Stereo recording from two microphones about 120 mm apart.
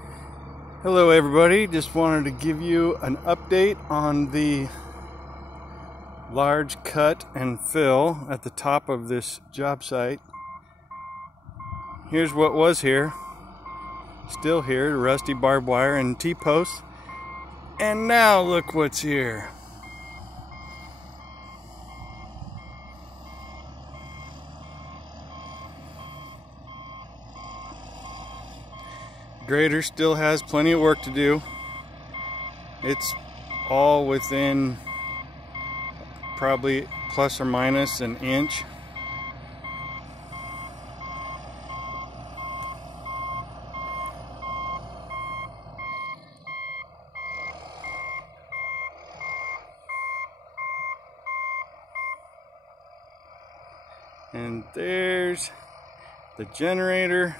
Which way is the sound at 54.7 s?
10° right (ahead or behind).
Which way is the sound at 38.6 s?
45° right (ahead or behind).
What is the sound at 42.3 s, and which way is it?
Reversing beeps, 40° right (ahead or behind).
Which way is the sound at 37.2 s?
5° right (ahead or behind).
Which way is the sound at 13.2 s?
20° right (ahead or behind).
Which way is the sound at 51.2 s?
30° right (ahead or behind).